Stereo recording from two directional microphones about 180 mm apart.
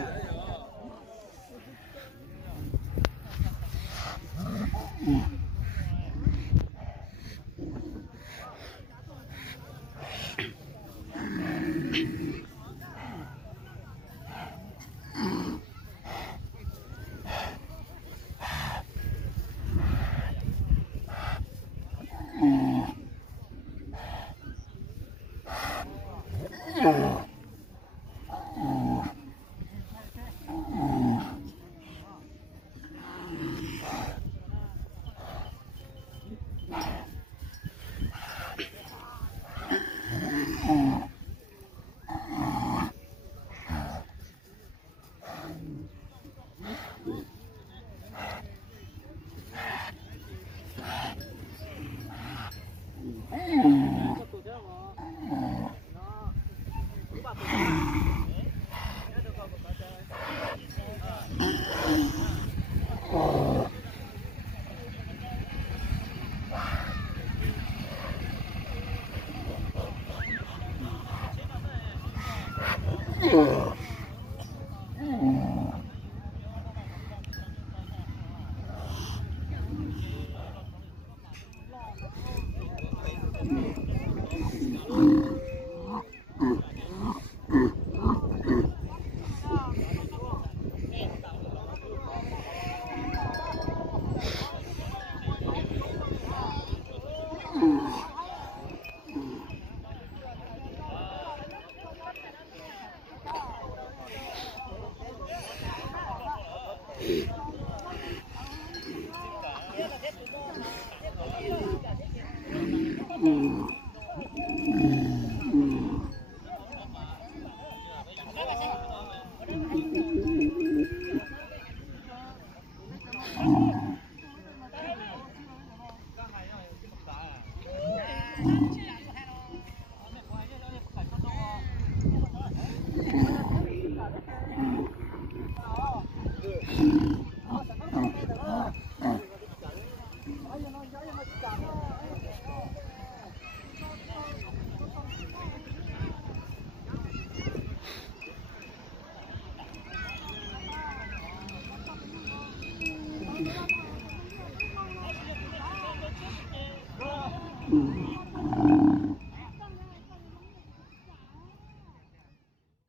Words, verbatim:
Mm-hmm.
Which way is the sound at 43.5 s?
15° left (ahead or behind).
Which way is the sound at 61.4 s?
40° left (ahead or behind).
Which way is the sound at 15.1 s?
25° left (ahead or behind).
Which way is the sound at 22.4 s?
5° left (ahead or behind).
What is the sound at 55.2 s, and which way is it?
Dog, 10° left (ahead or behind).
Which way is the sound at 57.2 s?
10° left (ahead or behind).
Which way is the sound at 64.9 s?
55° left (ahead or behind).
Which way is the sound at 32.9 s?
30° left (ahead or behind).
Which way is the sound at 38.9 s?
15° left (ahead or behind).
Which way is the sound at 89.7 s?
50° left (ahead or behind).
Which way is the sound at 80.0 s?
35° left (ahead or behind).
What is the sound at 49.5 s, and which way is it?
Wild animals, centre (ahead or behind).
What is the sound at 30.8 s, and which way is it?
Dog, 20° left (ahead or behind).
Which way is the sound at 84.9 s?
10° left (ahead or behind).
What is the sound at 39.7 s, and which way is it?
Snoring, 45° left (ahead or behind).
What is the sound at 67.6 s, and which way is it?
Vehicle, 55° left (ahead or behind).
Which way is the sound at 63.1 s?
25° left (ahead or behind).